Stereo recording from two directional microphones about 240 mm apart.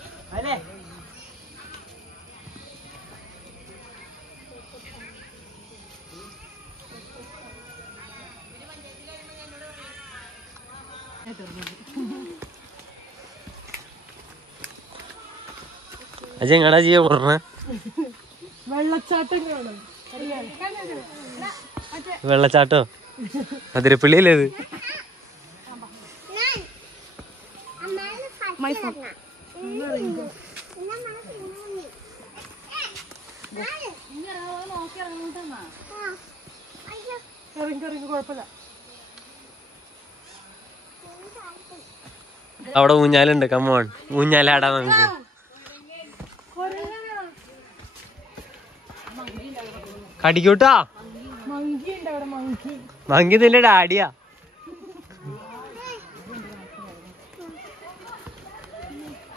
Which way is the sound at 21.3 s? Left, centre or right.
Centre.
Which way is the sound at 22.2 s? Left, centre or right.
Right.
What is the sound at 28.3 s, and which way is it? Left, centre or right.
Children playing, centre.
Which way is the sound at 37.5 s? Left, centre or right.
Centre.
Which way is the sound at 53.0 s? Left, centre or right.
Centre.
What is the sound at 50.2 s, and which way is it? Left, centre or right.
Speech, centre.